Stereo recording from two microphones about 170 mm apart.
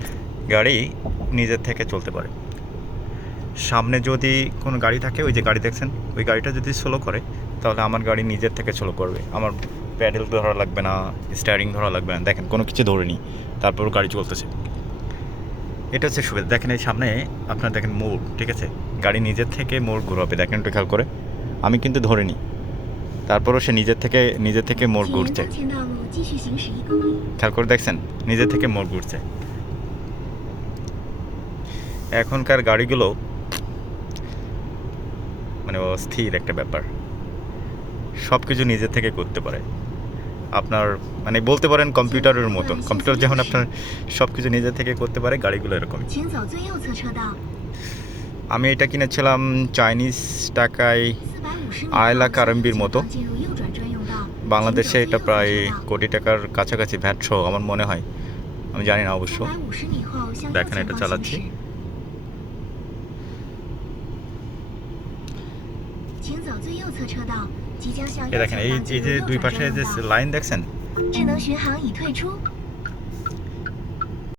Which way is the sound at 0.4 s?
15° right (ahead or behind).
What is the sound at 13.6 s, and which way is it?
Speech, 35° right (ahead or behind).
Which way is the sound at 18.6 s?
15° right (ahead or behind).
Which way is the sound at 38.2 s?
25° right (ahead or behind).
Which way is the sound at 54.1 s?
25° right (ahead or behind).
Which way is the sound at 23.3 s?
25° right (ahead or behind).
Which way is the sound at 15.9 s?
25° right (ahead or behind).